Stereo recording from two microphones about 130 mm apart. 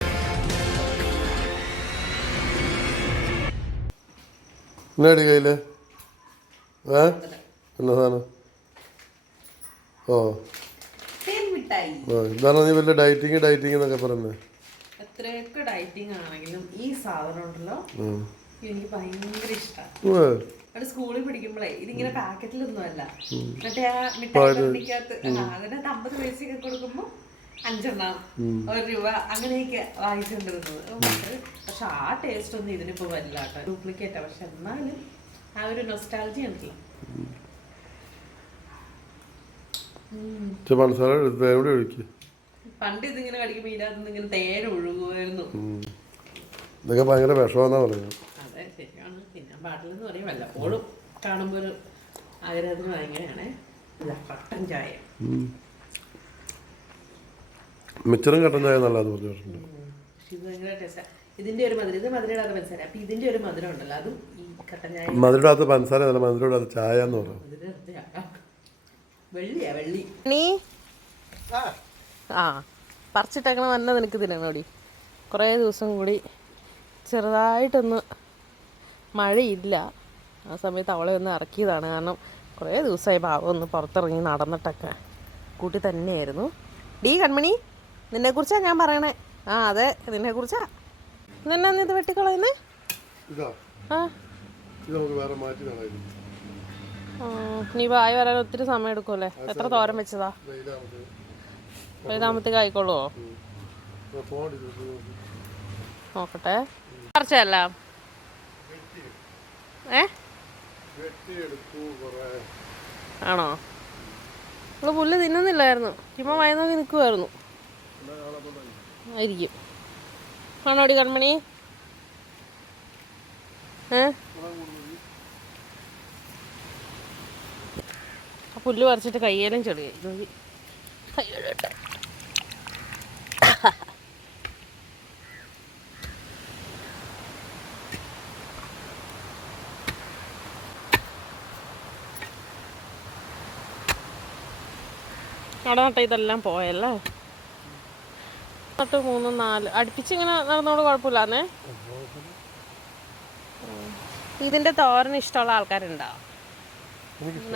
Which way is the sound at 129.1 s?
50° right (ahead or behind).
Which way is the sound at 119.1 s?
40° right (ahead or behind).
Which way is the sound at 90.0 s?
25° right (ahead or behind).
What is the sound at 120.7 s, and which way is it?
Speech, 40° right (ahead or behind).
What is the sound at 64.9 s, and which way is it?
A man's voice, 20° right (ahead or behind).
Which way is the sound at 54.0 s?
Centre (ahead or behind).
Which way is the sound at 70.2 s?
25° right (ahead or behind).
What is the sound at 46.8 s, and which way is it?
A man's voice, 25° right (ahead or behind).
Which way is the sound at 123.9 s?
20° right (ahead or behind).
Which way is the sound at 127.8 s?
50° right (ahead or behind).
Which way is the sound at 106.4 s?
30° right (ahead or behind).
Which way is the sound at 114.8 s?
25° right (ahead or behind).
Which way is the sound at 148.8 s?
30° right (ahead or behind).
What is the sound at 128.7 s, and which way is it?
Speech, 40° right (ahead or behind).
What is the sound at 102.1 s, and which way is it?
Speech, 35° right (ahead or behind).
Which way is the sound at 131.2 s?
30° right (ahead or behind).